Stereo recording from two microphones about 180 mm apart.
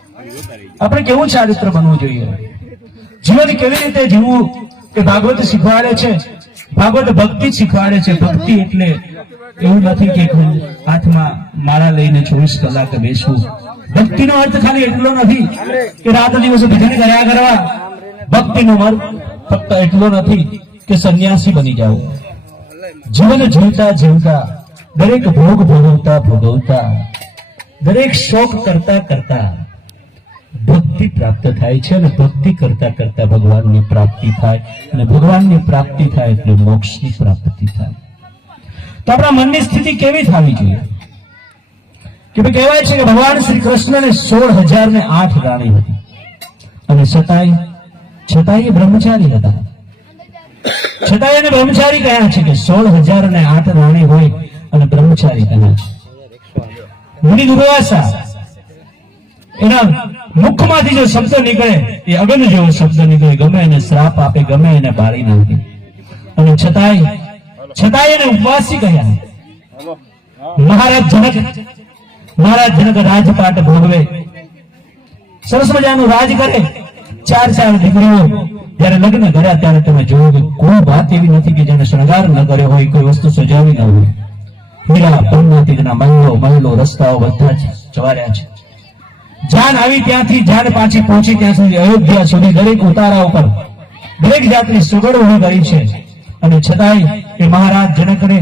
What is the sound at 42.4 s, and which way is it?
A man's voice, 25° right (ahead or behind).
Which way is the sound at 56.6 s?
60° right (ahead or behind).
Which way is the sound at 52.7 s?
30° right (ahead or behind).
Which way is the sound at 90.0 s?
30° right (ahead or behind).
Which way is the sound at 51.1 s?
30° right (ahead or behind).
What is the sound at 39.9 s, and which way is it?
Speech, 35° right (ahead or behind).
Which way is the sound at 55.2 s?
25° right (ahead or behind).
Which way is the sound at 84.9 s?
25° right (ahead or behind).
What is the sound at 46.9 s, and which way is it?
A man's voice, 25° right (ahead or behind).